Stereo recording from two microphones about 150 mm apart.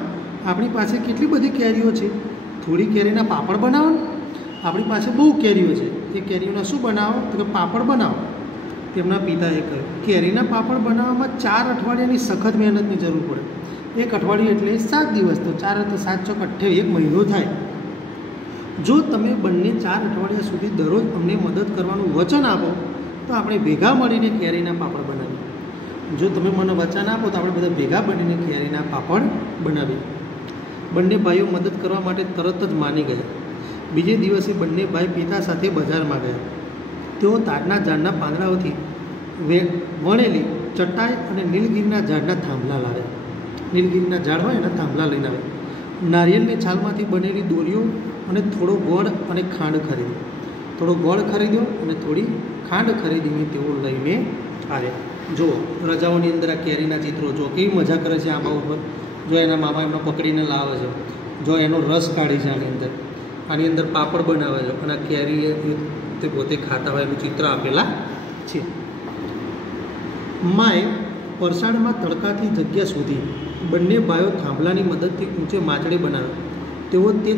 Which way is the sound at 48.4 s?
40° right (ahead or behind).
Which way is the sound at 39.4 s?
50° right (ahead or behind).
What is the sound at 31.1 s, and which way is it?
A man's voice, 45° right (ahead or behind).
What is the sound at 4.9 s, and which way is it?
A woman's voice, 35° right (ahead or behind).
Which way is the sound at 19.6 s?
45° right (ahead or behind).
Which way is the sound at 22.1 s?
45° right (ahead or behind).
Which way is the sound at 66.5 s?
35° right (ahead or behind).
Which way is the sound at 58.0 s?
40° right (ahead or behind).